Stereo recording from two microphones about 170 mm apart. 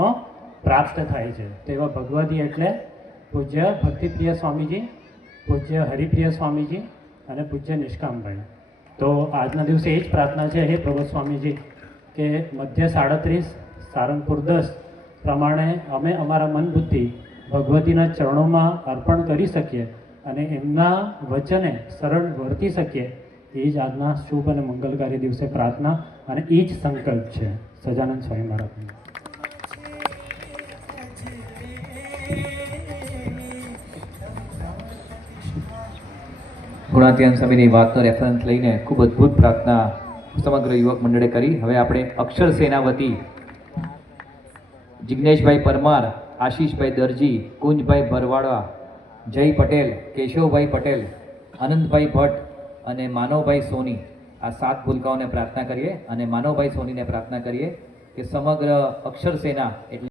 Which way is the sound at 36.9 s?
75° right (ahead or behind).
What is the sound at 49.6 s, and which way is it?
A man's voice, 65° right (ahead or behind).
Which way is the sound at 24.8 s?
60° right (ahead or behind).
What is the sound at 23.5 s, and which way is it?
A man's voice, 60° right (ahead or behind).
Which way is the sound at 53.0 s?
80° right.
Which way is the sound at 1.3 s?
60° right (ahead or behind).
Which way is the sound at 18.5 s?
60° right (ahead or behind).